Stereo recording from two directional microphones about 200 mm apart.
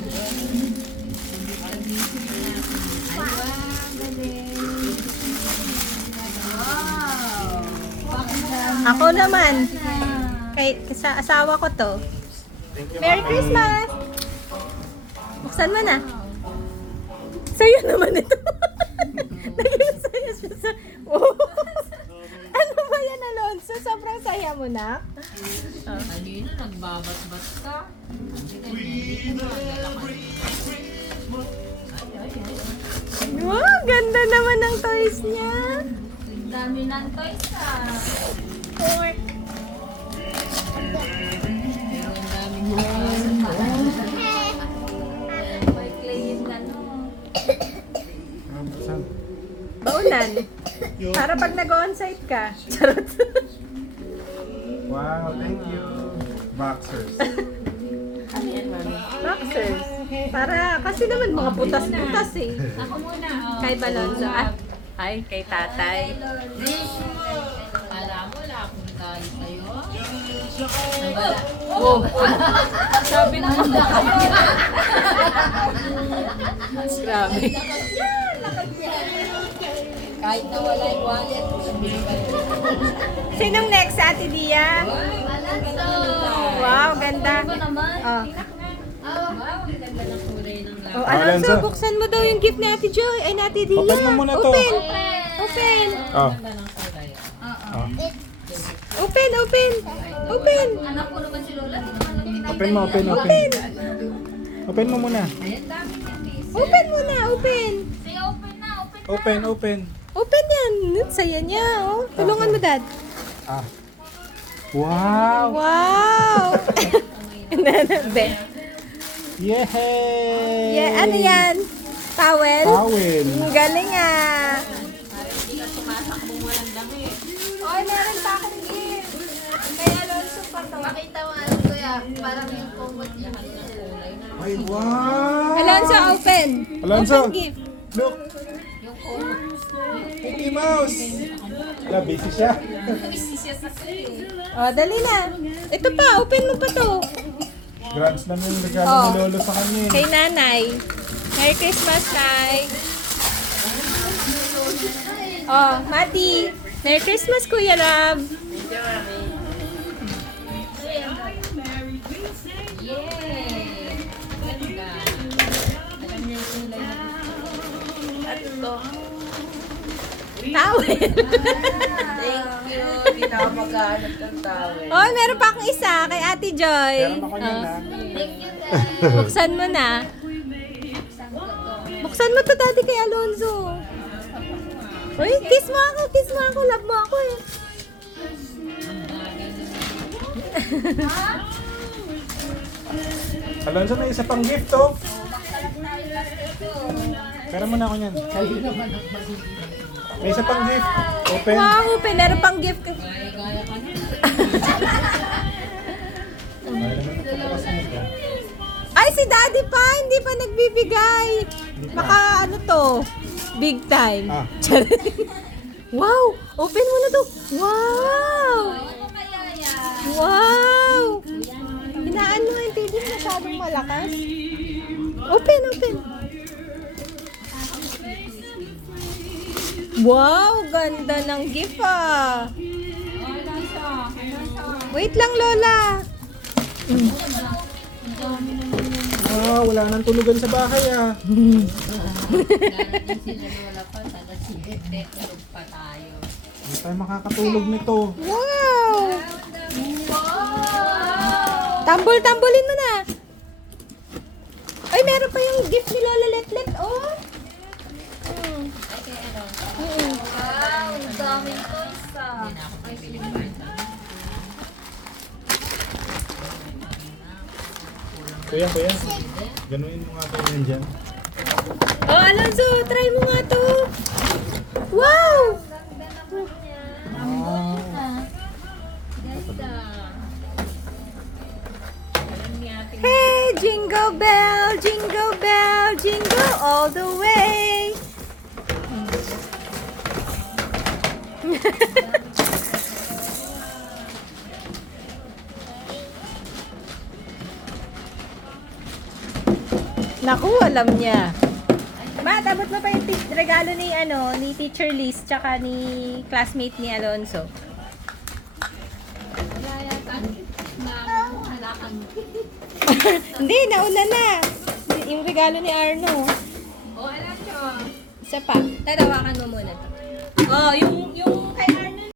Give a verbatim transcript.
Ako naman. Kay sa asawa ko to. Merry Christmas. Buksan mo na. Sa'yo naman ito. Naging saya siya sa... Oh. Ano ba yan, Alonso? Sobrang saya mo na? Oh. Kanina, nagbabat-bat ka. Wow, ganda naman ng toys niya. Ang dami ng toys ah. Pork. Pero ang daming mga may claim ka no. Baunan. Para pag nag-onsite ka. Charot. Wow, thank you. Boxers. Ano yan, mami? Boxers. Para, kasi naman mga putas-putas eh. Ako muna. Oh. Kay Balonzo. Ah, ay, kay tatay. Alam mo, wala akong tayo sa'yo. Oh! Sabi na mo na kami. Grabe. Kahit na wala yung wallet. Sinong next, Ate Dia? Wow, ganda. Oh. Oh, Alonso, buksan mo daw yung gift ni Ate Joy. Ay, Ate Dia. Open mo muna to. Open. Open. Oh. Open, open. Open. Anak ko naman si Lola. Open mo, open, open. Open mo muna. Open muna, open. Say open na, open na. Open, open. Open yan. Saya niya, oh. Tulungan mo, Dad. Ah. Wow. Wow. Be. Yay! Yeah, ano yan? Towel? Towel. Galing ah. Parang hindi ka sumasakbong walang damit. Oy, meron pa akong gift. Kaya Alonso pa to. Makita mo ano ko yan. Parang yung kumot niya. Ay, wow! Alonso, open. Alonso, open gift. Look. Yung kumot. Mickey Mouse. Wala, busy siya. Busy siya sa sa'yo. Oh, dali na. Ito pa, open mo pa to. Grants lang yung regalo oh. Ni Lolo sa kanya. Kay Nanay. Merry Christmas, Tay. Oh, Mati. Merry Christmas, Kuya Rob. Thank you, Mami. Yay! Ganda. Alam niya yung kulay na gusto. At ito. Towel. Thank you. Hindi na ako maghanap ng towel. Oh, meron pa akong isa kay Ate Joy. Meron ako yun na. Thank you, guys. Buksan mo na. Buksan mo to, Daddy, kay Alonzo. Uy, kiss mo ako, kiss mo ako. Love mo ako eh. Alonzo, may isa pang gift to. Pera mo na ako yan. May isa pang gift. Open. Wow, open. Meron pang gift. Ay, si Daddy pa. Hindi pa nagbibigay. Baka ano to. Big time. Ah. Wow. Open mo na to. Wow. Wow. Hinaan mo yung T V masyadong malakas. Open, open. Wow, ganda ng gift ah. Wait lang, Lola. Mm. Ah, wala nang tulugan sa bahay ah. Hmm. Hindi tayo makakatulog nito. Wow! Tambol-tambolin mo na. Ay, meron pa yung gift ni Lola Letlet. Oh! Hmm. Wow! Ang daming toys ah. Kuya, kuya. Ganunin mo nga ito yun dyan. Oh, Alonzo, try mo nga ito. Wow! Wow! Hey, jingle bell, jingle bell, jingle all the way. Naku, alam niya. Ma, tabot mo pa yung regalo ni ano, ni Teacher Liz tsaka ni classmate ni Alonzo. Hindi, nauna na. Yung regalo ni Arno. Oh, alam siya. Isa pa. Tatawakan mo muna to. Oh, yung yung kay Arno.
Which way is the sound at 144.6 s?
15° left (ahead or behind).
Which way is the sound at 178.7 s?
15° left (ahead or behind).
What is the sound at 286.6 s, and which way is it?
Child singing, 10° left (ahead or behind).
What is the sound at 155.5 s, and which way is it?
A woman's voice, 15° left (ahead or behind).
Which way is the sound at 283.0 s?
10° left (ahead or behind).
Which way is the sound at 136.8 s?
25° left (ahead or behind).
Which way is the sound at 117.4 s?
5° left (ahead or behind).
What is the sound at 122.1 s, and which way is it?
Speech, 10° left (ahead or behind).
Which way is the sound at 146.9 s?
10° left (ahead or behind).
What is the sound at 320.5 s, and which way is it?
Music, 55° left (ahead or behind).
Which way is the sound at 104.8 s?
15° left (ahead or behind).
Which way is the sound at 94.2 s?
35° left (ahead or behind).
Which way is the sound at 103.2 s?
30° left (ahead or behind).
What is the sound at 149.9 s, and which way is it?
Speech, 40° left (ahead or behind).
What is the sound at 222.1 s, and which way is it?
Speech, 25° left (ahead or behind).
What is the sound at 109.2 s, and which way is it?
Speech, 15° left (ahead or behind).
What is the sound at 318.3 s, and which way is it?
Speech, 35° left (ahead or behind).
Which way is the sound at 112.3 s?
5° left (ahead or behind).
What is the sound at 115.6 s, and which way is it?
Cat, centre (ahead or behind).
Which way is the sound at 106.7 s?
30° left (ahead or behind).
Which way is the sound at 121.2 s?
45° left (ahead or behind).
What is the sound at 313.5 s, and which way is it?
Speech, 40° left (ahead or behind).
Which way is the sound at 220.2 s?
20° left (ahead or behind).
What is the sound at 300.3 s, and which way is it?
Speech, centre (ahead or behind).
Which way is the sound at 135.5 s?
45° left (ahead or behind).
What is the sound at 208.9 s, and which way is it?
A woman's voice, 5° left (ahead or behind).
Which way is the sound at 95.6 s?
25° left (ahead or behind).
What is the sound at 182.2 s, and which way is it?
Speech, 10° left (ahead or behind).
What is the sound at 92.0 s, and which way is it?
Speech, 30° left (ahead or behind).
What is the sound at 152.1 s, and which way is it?
Speech, 45° left (ahead or behind).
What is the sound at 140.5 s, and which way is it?
Speech, 20° left (ahead or behind).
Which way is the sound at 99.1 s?
30° left (ahead or behind).